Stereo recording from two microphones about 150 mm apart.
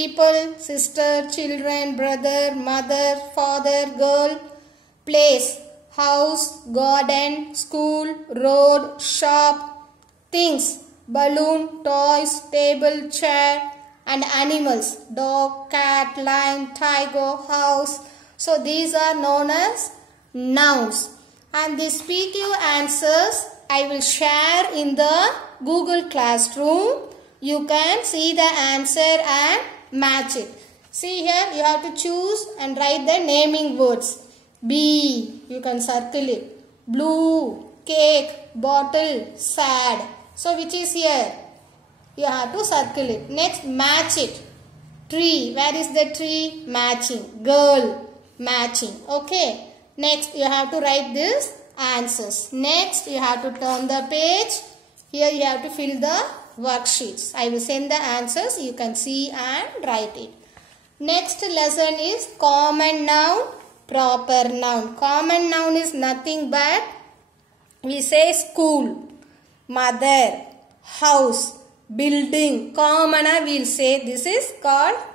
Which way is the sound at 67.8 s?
30° left (ahead or behind).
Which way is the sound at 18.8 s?
30° left (ahead or behind).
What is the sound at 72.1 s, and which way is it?
A woman's voice, 30° left (ahead or behind).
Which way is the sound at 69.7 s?
30° left (ahead or behind).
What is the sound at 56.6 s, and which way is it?
A woman's voice, 30° left (ahead or behind).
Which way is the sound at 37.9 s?
35° left (ahead or behind).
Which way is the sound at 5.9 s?
30° left (ahead or behind).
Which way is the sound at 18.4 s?
30° left (ahead or behind).